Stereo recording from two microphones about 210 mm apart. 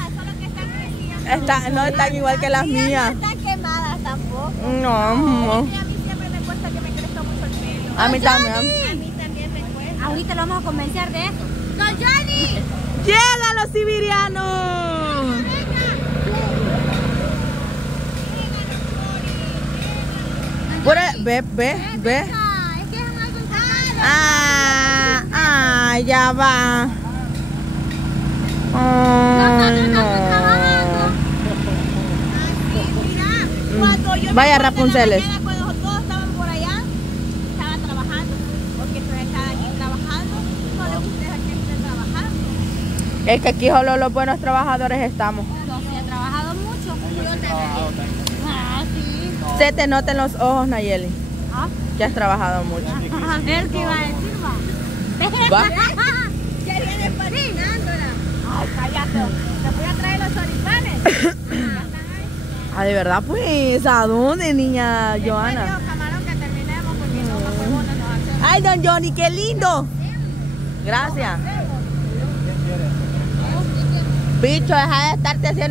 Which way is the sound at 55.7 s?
55° left (ahead or behind).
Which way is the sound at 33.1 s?
55° left (ahead or behind).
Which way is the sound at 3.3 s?
20° left (ahead or behind).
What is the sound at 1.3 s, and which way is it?
Speech, centre (ahead or behind).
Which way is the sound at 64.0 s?
Centre (ahead or behind).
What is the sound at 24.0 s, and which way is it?
Baby cry, centre (ahead or behind).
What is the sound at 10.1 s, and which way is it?
Speech, 10° right (ahead or behind).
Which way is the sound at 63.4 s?
15° right (ahead or behind).